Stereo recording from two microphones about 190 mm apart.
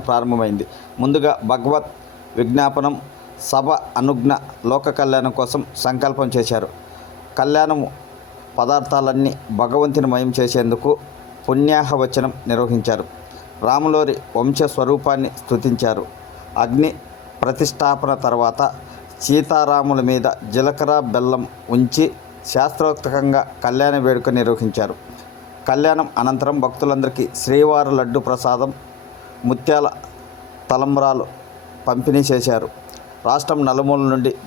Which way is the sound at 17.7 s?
35° left (ahead or behind).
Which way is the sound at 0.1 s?
35° left (ahead or behind).